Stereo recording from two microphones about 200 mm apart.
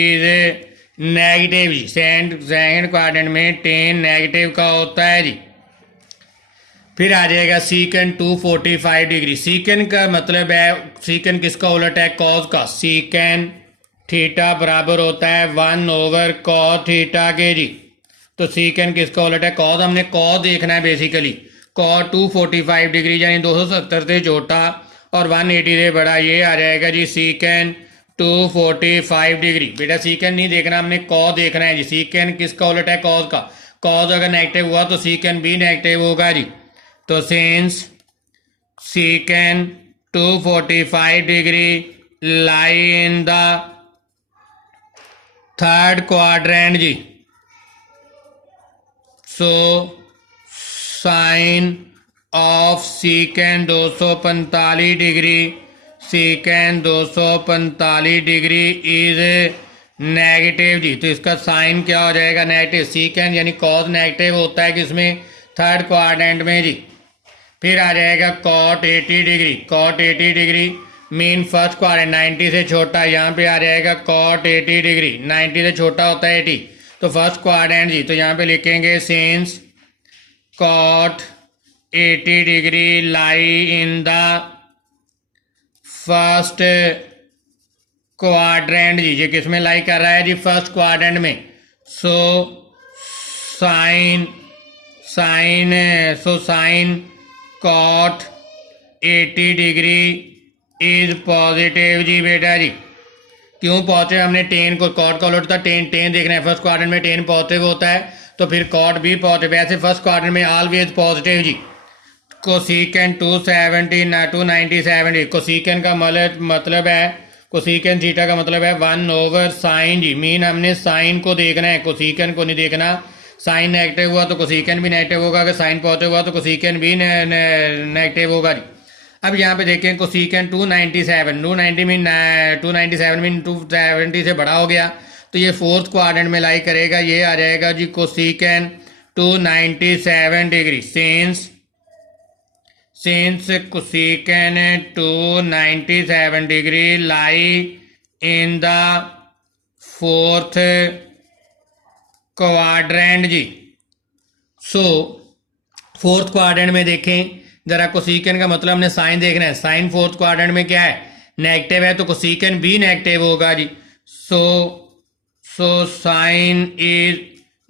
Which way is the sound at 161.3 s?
55° left (ahead or behind).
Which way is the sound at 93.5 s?
55° left (ahead or behind).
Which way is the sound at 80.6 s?
50° left (ahead or behind).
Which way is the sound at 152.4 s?
55° left (ahead or behind).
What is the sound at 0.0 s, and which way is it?
Speech, 50° left (ahead or behind).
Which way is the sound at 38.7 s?
55° left (ahead or behind).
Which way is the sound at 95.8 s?
55° left (ahead or behind).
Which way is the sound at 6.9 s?
50° left (ahead or behind).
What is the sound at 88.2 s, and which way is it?
Speech, 50° left (ahead or behind).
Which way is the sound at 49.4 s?
55° left (ahead or behind).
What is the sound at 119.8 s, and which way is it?
Speech, 45° left (ahead or behind).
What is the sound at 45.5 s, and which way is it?
Speech, 50° left (ahead or behind).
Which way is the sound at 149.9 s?
55° left (ahead or behind).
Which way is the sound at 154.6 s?
50° left (ahead or behind).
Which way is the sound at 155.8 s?
50° left (ahead or behind).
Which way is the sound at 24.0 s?
55° left (ahead or behind).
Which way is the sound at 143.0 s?
50° left (ahead or behind).